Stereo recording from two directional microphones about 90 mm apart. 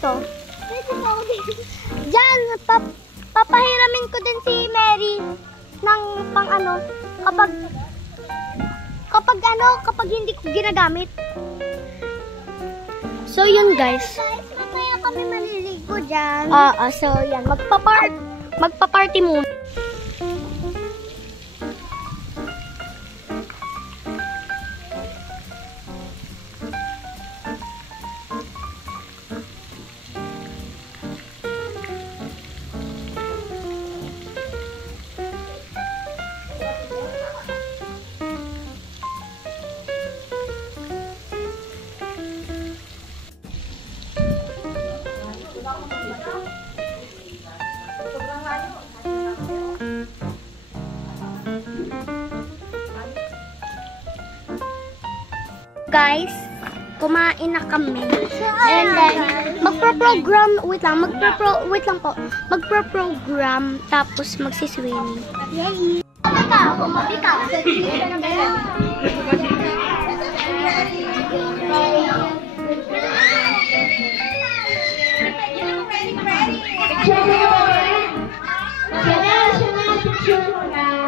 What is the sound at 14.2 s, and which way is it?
Music, 75° right (ahead or behind).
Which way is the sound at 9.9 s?
20° left (ahead or behind).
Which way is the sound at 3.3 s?
20° left (ahead or behind).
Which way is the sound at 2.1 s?
45° left (ahead or behind).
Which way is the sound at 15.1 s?
30° right (ahead or behind).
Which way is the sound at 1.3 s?
90° left.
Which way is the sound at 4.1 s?
35° left (ahead or behind).